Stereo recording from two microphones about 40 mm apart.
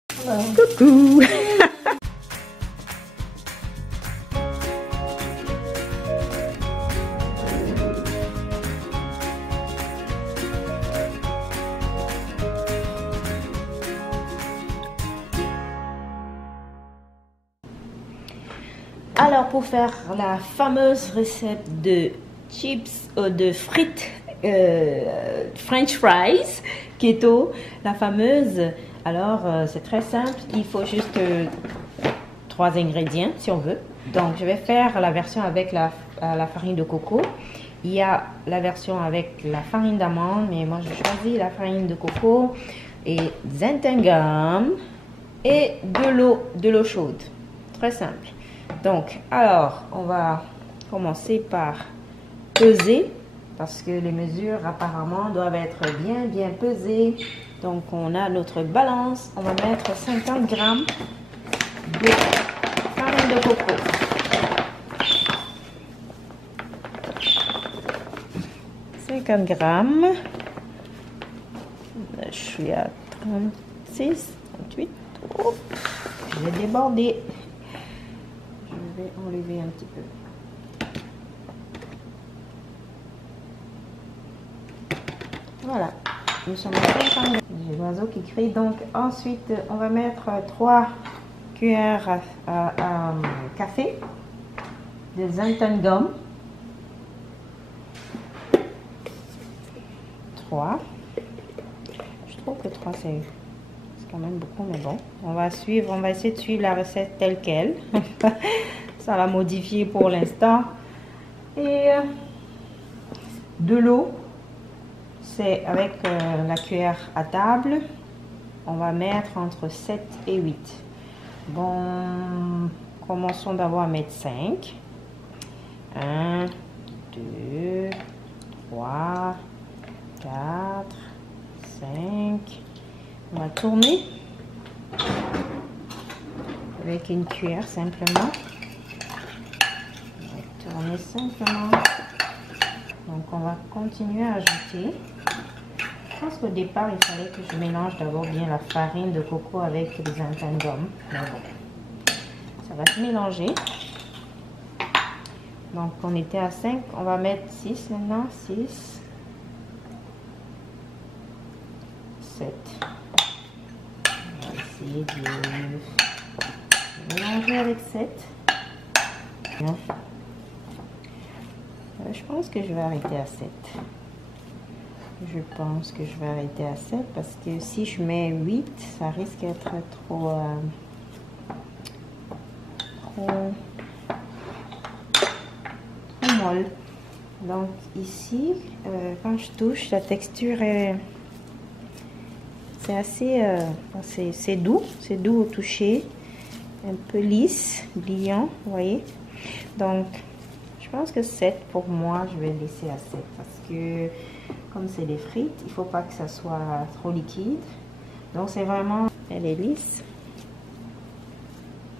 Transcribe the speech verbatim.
Hello. Cuckoo. Alors pour faire la fameuse recette de chips, euh, de frites euh, French fries keto, la fameuse, alors euh, c'est très simple, il faut juste euh, trois ingrédients si on veut. Donc je vais faire la version avec la, la farine de coco. Il y a la version avec la farine d'amande, mais moi je choisis la farine de coco et Zentangram et de l'eau, de l'eau chaude. Très simple. Donc, alors, on va commencer par peser parce que les mesures apparemment doivent être bien, bien pesées. Donc, on a notre balance. On va mettre cinquante grammes de farine de coco. cinquante grammes. Je suis à trente-six, trente-huit. Oh, je vais déborder. Je vais enlever un petit peu. Voilà, nous sommes à cinquante. J'ai l'oiseau qui crie. Donc ensuite, on va mettre trois cuillères à, à, à café de Zentangram. trois. Je trouve que trois c'est quand même beaucoup, mais bon, on va suivre, on va essayer de suivre la recette telle qu'elle. Ça va modifier pour l'instant. Et euh, de l'eau, c'est avec euh, la cuillère à table. On va mettre entre sept et huit. Bon, commençons d'abord à mettre cinq. un, deux, trois, quatre, cinq. On va tourner avec une cuillère simplement. On va tourner simplement. Donc on va continuer à ajouter. Je pense qu'au départ il fallait que je mélange d'abord bien la farine de coco avec les Zentangram. Mais bon, ça va se mélanger. Donc on était à cinq, on va mettre six maintenant. six, sept. Essayer de mélanger avec sept. Non. Je pense que je vais arrêter à sept. Je pense que je vais arrêter à sept parce que si je mets huit, ça risque d'être trop, euh, trop, trop molle. Donc ici, euh, quand je touche, la texture est... C'est assez, euh, c'est doux, c'est doux au toucher, un peu lisse, brillant, vous voyez. Donc, je pense que sept pour moi, je vais laisser à sept parce que comme c'est des frites, il ne faut pas que ça soit trop liquide. Donc, c'est vraiment, elle est lisse.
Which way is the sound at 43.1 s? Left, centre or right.
Centre.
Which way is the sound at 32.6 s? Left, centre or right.
Centre.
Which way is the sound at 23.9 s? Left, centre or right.
Centre.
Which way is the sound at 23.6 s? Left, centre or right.
Centre.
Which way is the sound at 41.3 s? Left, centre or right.
Centre.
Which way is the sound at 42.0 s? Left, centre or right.
Centre.